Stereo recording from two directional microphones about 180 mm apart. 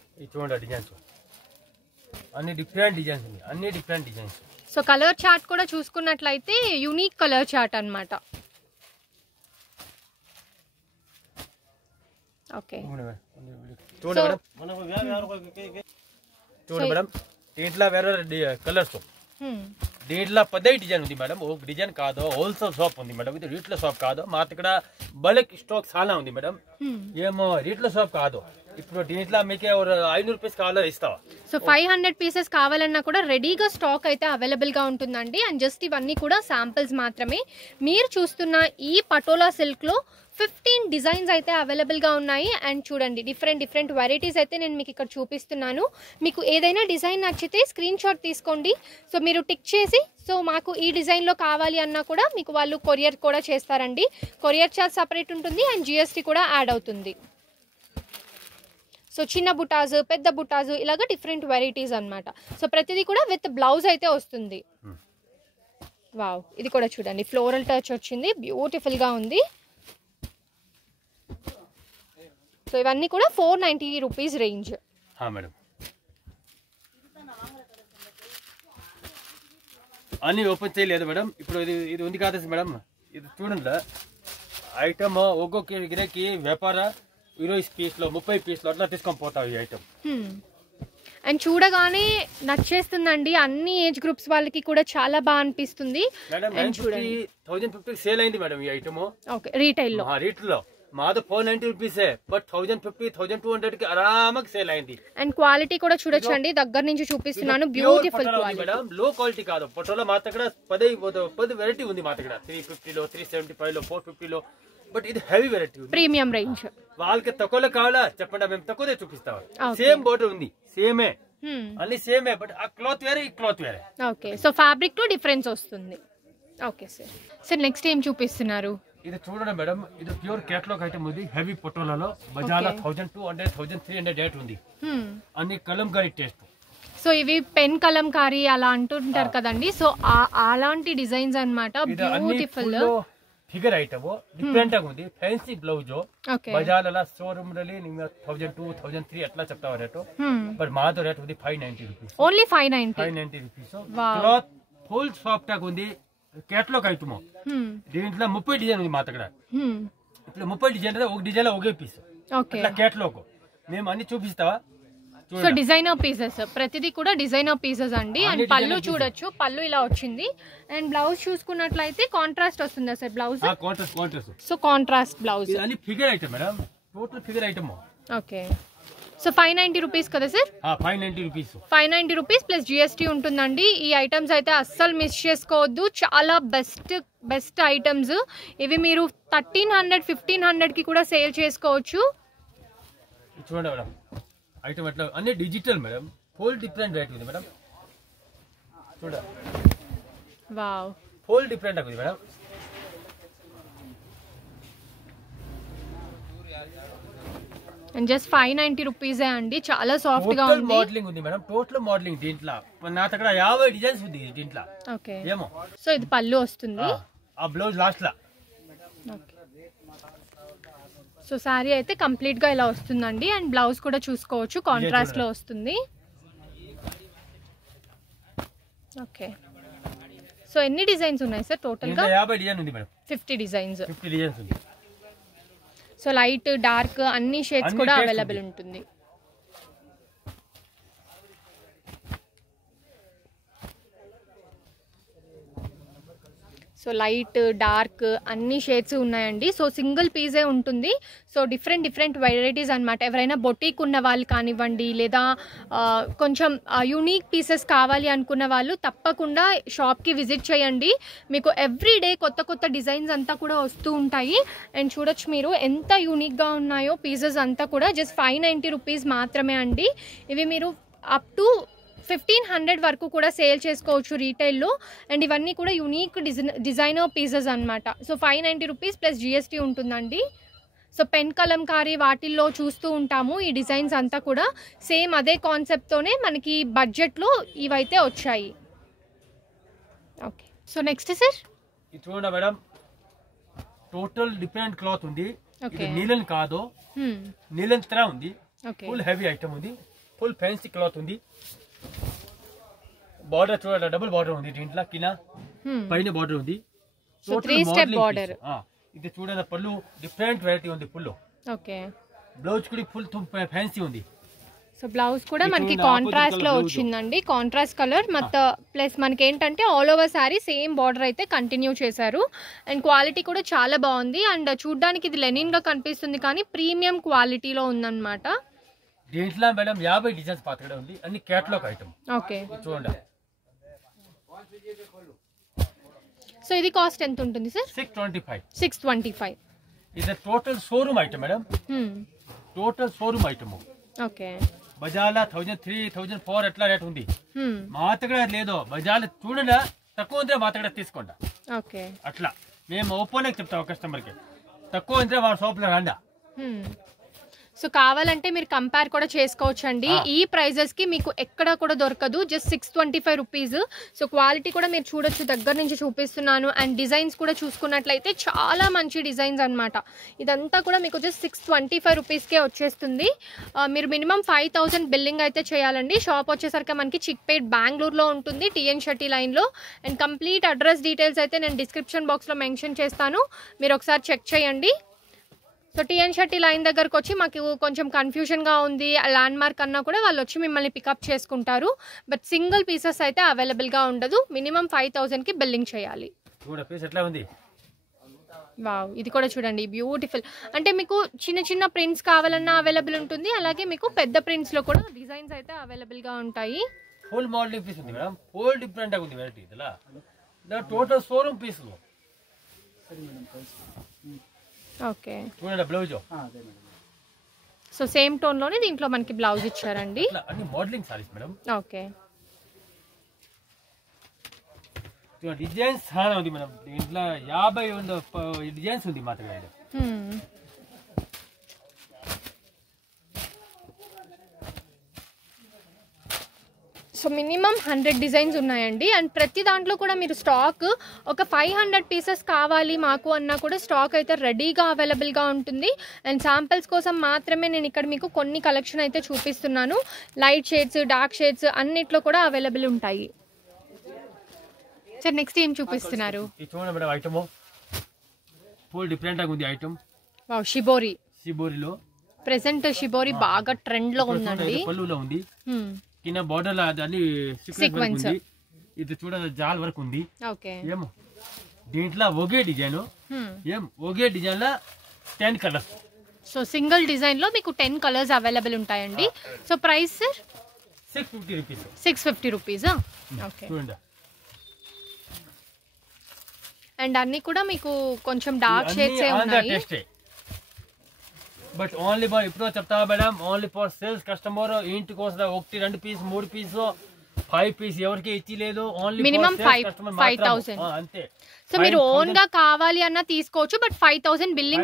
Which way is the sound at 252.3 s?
5° left (ahead or behind).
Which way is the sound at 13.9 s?
5° left (ahead or behind).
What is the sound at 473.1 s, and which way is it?
Speech, 5° left (ahead or behind).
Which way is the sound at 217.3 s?
15° right (ahead or behind).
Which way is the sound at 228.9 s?
5° left (ahead or behind).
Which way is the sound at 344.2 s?
5° left (ahead or behind).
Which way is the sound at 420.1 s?
15° left (ahead or behind).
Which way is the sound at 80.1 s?
Centre (ahead or behind).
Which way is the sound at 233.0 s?
5° left (ahead or behind).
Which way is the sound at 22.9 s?
Centre (ahead or behind).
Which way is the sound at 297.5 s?
10° right (ahead or behind).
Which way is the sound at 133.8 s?
30° right (ahead or behind).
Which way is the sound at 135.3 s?
25° right (ahead or behind).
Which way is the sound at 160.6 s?
10° right (ahead or behind).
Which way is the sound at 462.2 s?
5° left (ahead or behind).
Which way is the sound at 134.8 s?
Centre (ahead or behind).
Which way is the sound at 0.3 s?
10° right (ahead or behind).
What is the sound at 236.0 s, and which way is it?
Speech, 5° left (ahead or behind).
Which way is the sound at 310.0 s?
10° right (ahead or behind).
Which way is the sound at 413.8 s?
40° right (ahead or behind).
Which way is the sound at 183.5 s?
5° left (ahead or behind).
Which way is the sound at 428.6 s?
10° right (ahead or behind).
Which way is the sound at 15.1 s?
40° left (ahead or behind).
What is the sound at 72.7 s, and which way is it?
Speech, centre (ahead or behind).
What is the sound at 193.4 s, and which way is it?
Speech, 5° right (ahead or behind).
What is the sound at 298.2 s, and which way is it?
Speech, centre (ahead or behind).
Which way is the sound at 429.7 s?
5° left (ahead or behind).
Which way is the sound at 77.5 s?
Centre (ahead or behind).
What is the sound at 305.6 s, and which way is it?
Speech, centre (ahead or behind).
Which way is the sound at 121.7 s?
15° right (ahead or behind).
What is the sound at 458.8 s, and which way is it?
A woman's voice, centre (ahead or behind).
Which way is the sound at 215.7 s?
Centre (ahead or behind).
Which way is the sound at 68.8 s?
Centre (ahead or behind).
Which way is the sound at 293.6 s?
5° right (ahead or behind).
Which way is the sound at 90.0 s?
5° left (ahead or behind).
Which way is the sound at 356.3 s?
5° left (ahead or behind).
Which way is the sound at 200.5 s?
Centre (ahead or behind).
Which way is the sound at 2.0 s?
20° right (ahead or behind).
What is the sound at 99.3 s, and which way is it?
Speech, centre (ahead or behind).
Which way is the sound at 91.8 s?
Centre (ahead or behind).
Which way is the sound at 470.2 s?
5° left (ahead or behind).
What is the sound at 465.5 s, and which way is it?
A woman's voice, 5° left (ahead or behind).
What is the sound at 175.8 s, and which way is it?
A man's voice, 10° right (ahead or behind).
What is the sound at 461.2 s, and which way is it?
Speech, 10° right (ahead or behind).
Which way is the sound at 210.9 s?
20° right (ahead or behind).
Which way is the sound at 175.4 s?
15° left (ahead or behind).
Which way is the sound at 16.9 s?
15° right (ahead or behind).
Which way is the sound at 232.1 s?
10° right (ahead or behind).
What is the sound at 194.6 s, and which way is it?
Speech, 25° right (ahead or behind).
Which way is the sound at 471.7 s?
15° right (ahead or behind).